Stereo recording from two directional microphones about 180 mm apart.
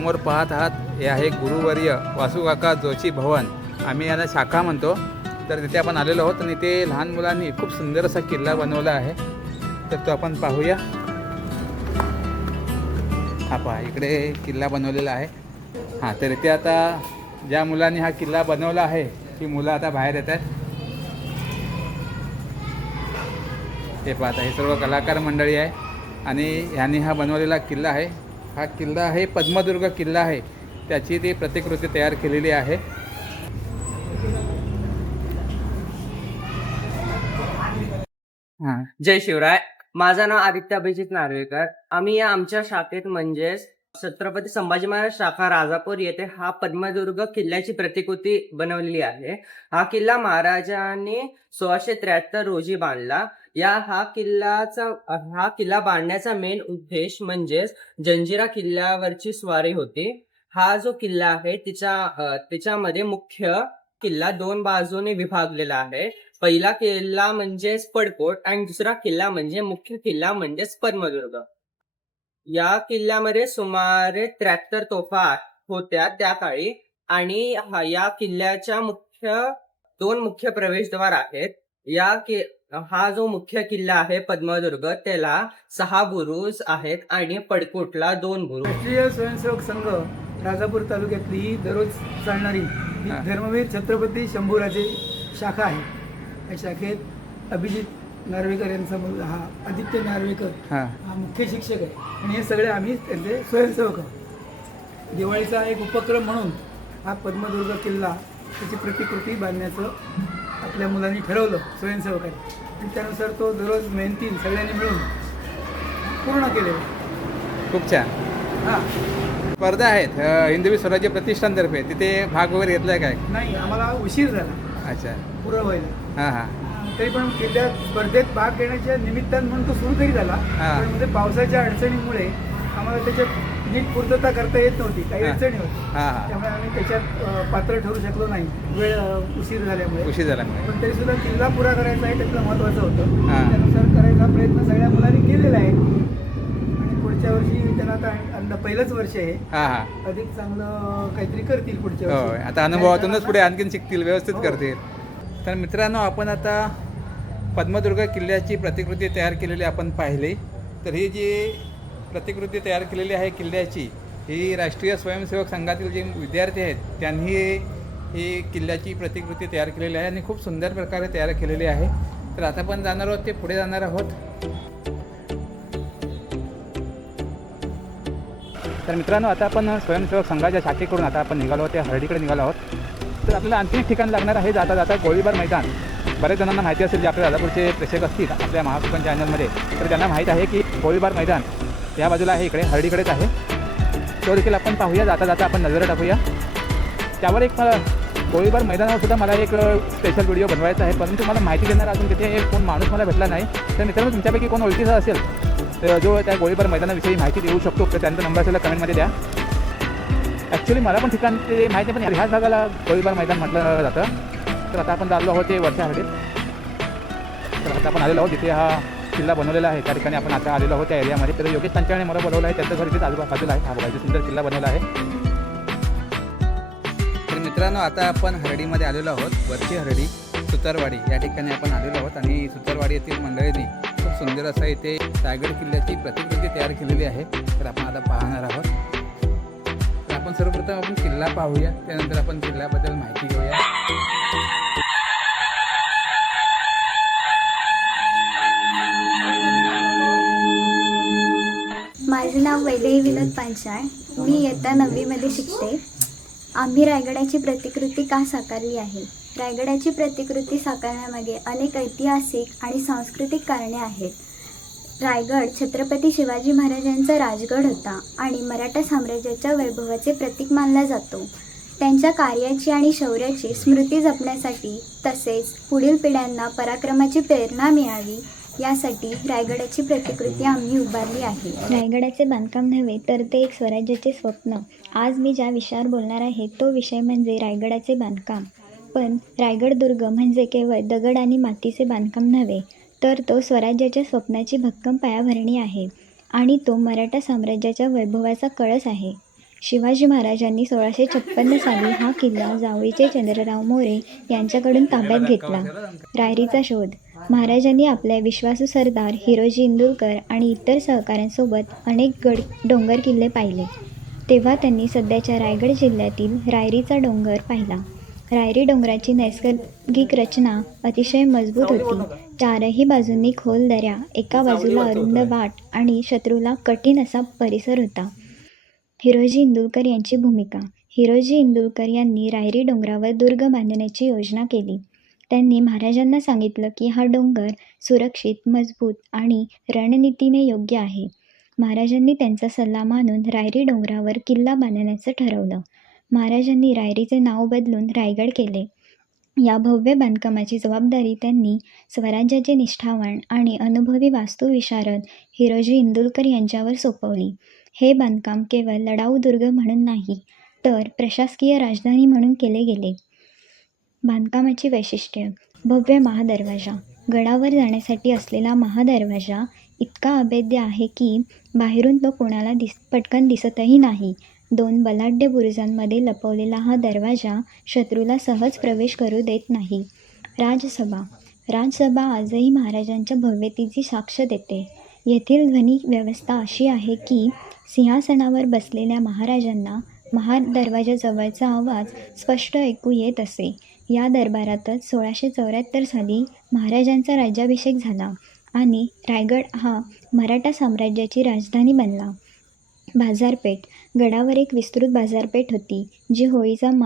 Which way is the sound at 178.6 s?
Centre (ahead or behind).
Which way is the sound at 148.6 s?
10° right (ahead or behind).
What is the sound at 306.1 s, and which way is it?
A woman's voice, 45° right (ahead or behind).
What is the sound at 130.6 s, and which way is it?
Speech, centre (ahead or behind).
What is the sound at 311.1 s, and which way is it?
A woman's voice, 45° right (ahead or behind).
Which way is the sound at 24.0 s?
10° right (ahead or behind).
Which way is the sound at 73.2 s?
30° right (ahead or behind).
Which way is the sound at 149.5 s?
Centre (ahead or behind).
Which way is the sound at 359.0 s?
45° right (ahead or behind).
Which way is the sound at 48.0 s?
Centre (ahead or behind).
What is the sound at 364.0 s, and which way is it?
A woman's voice, 45° right (ahead or behind).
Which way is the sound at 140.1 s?
Centre (ahead or behind).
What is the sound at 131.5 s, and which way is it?
Speech, 15° right (ahead or behind).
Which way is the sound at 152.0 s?
Centre (ahead or behind).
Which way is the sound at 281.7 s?
55° right (ahead or behind).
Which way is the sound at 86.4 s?
30° right (ahead or behind).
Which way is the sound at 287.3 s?
45° right (ahead or behind).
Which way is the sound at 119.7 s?
Centre (ahead or behind).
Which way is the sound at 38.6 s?
Centre (ahead or behind).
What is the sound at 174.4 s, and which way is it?
Music, centre (ahead or behind).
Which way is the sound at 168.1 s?
Centre (ahead or behind).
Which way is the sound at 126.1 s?
Centre (ahead or behind).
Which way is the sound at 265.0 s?
10° left (ahead or behind).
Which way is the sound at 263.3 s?
10° left (ahead or behind).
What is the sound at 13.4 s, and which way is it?
A man's voice, centre (ahead or behind).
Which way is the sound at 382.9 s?
40° right (ahead or behind).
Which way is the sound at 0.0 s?
Centre (ahead or behind).